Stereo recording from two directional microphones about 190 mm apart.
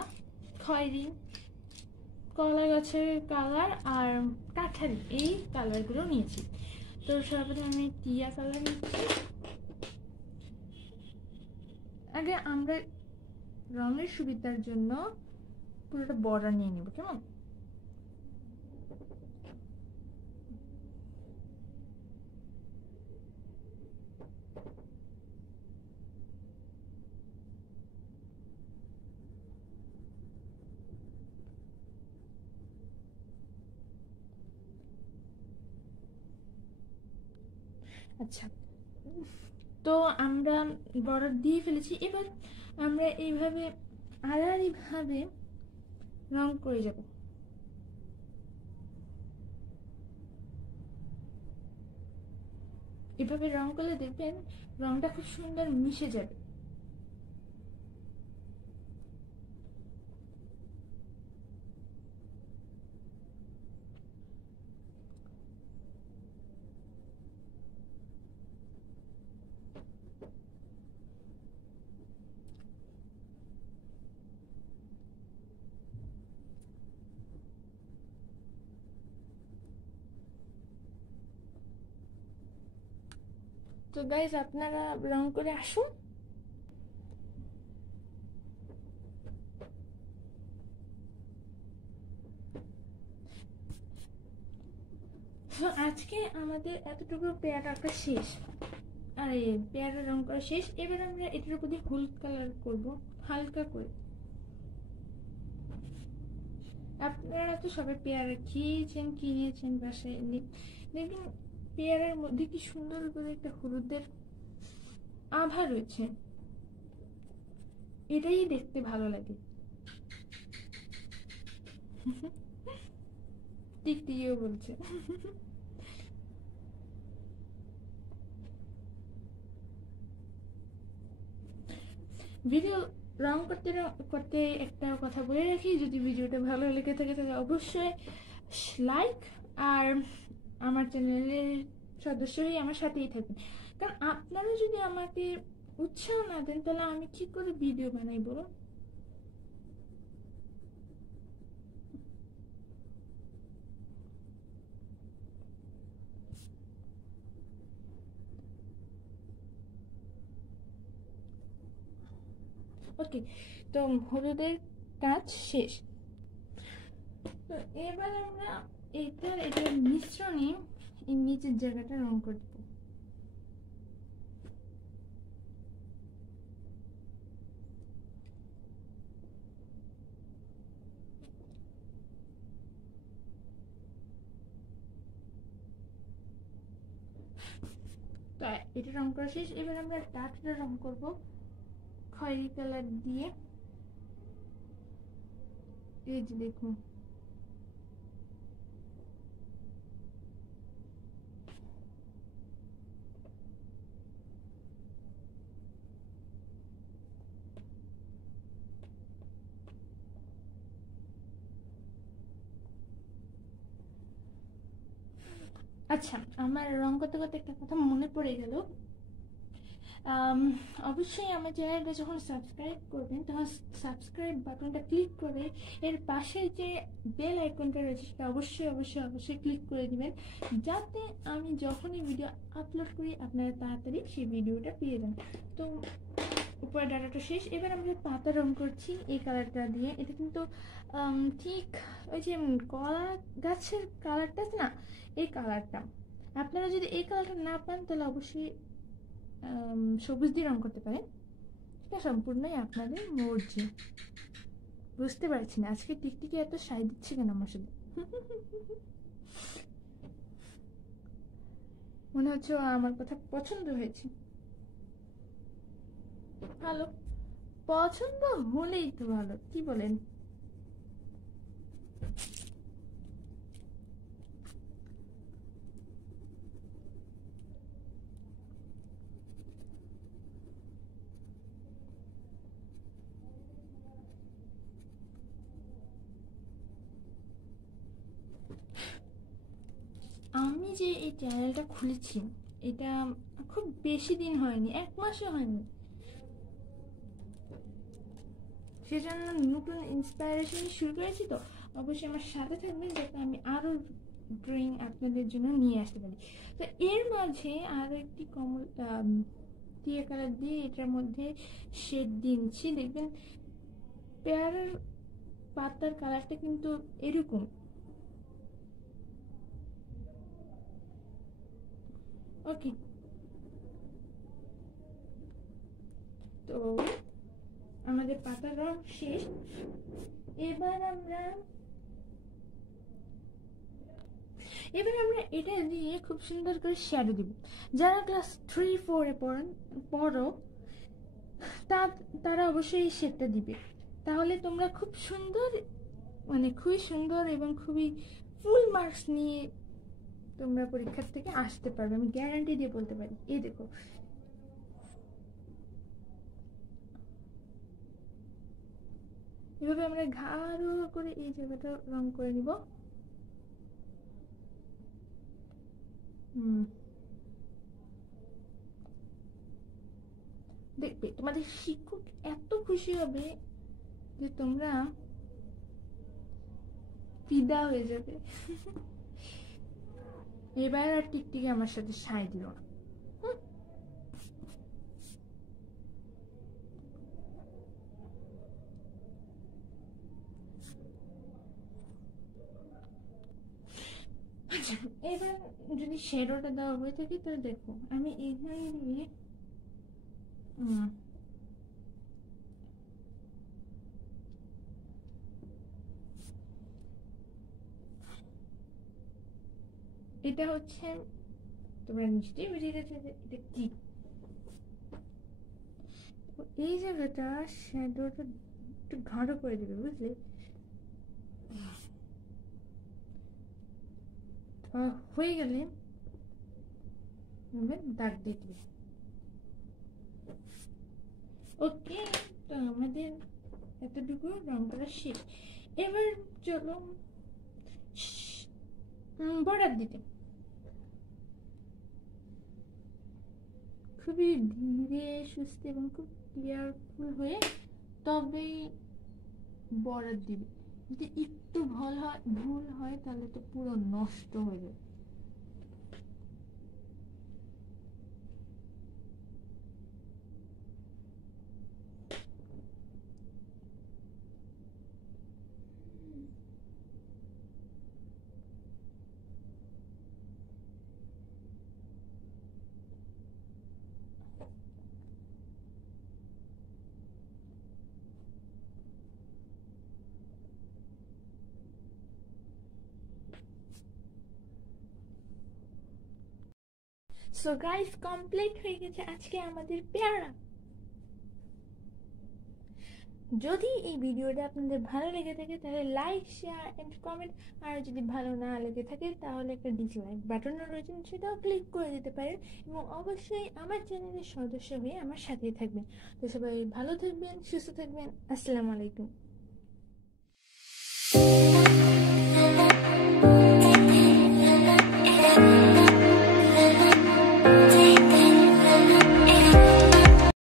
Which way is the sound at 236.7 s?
35° left (ahead or behind).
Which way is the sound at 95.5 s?
35° left (ahead or behind).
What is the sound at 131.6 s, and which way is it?
A woman's voice, 30° left (ahead or behind).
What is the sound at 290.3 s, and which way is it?
A woman's voice, 30° left (ahead or behind).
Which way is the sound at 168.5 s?
30° left (ahead or behind).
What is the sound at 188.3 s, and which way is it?
A woman's voice, 25° left (ahead or behind).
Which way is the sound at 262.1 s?
20° left (ahead or behind).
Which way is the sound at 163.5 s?
45° left (ahead or behind).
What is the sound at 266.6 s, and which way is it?
A woman's voice, 20° left (ahead or behind).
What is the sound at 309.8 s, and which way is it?
A woman's voice, 20° left (ahead or behind).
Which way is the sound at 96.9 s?
15° left (ahead or behind).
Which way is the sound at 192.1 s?
15° left (ahead or behind).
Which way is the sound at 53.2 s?
30° left (ahead or behind).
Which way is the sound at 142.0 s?
25° left (ahead or behind).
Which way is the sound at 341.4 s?
20° left (ahead or behind).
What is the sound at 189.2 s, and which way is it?
A woman's voice, 20° left (ahead or behind).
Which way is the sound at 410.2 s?
25° left (ahead or behind).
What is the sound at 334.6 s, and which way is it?
A woman's voice, 40° left (ahead or behind).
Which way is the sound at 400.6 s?
25° left (ahead or behind).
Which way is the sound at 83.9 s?
25° left (ahead or behind).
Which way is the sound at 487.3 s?
15° right (ahead or behind).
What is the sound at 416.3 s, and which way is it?
A woman's voice, 15° left (ahead or behind).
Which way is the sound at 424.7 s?
20° left (ahead or behind).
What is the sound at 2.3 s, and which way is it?
A woman's voice, 30° left (ahead or behind).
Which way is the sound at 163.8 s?
30° left (ahead or behind).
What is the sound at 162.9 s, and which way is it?
A woman's voice, 25° left (ahead or behind).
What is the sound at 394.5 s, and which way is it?
Sneeze, 25° left (ahead or behind).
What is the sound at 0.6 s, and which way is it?
A woman's voice, 35° left (ahead or behind).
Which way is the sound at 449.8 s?
20° left (ahead or behind).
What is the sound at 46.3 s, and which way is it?
A woman's voice, 30° left (ahead or behind).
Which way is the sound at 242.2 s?
10° left (ahead or behind).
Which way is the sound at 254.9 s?
15° left (ahead or behind).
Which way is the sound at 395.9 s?
30° left (ahead or behind).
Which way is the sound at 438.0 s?
30° left (ahead or behind).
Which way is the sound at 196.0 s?
15° left (ahead or behind).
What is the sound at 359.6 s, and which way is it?
Speech, 20° left (ahead or behind).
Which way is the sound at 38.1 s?
20° left (ahead or behind).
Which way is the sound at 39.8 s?
30° left (ahead or behind).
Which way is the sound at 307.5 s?
30° left (ahead or behind).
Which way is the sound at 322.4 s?
30° left (ahead or behind).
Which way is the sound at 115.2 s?
30° left (ahead or behind).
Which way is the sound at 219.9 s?
30° left (ahead or behind).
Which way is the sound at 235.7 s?
25° left (ahead or behind).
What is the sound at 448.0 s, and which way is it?
A woman's voice, 20° left (ahead or behind).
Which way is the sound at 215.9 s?
20° left (ahead or behind).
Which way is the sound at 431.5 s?
35° left (ahead or behind).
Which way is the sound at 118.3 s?
35° left (ahead or behind).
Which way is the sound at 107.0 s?
30° left (ahead or behind).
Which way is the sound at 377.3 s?
20° left (ahead or behind).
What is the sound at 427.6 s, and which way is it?
A woman's voice, 20° left (ahead or behind).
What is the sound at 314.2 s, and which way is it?
A woman's voice, 30° left (ahead or behind).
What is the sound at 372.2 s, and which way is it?
A woman's voice, 20° left (ahead or behind).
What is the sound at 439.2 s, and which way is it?
A woman's voice, 20° left (ahead or behind).